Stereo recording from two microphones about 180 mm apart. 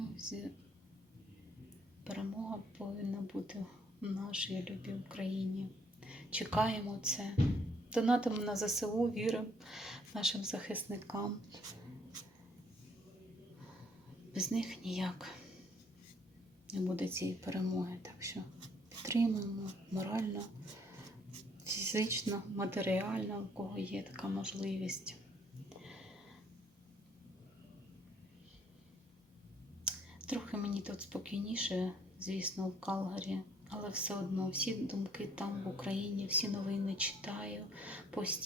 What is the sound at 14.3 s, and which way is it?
Speech, 5° right (ahead or behind).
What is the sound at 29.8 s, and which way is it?
Speech, 5° right (ahead or behind).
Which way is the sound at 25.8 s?
5° right (ahead or behind).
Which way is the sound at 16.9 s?
10° right (ahead or behind).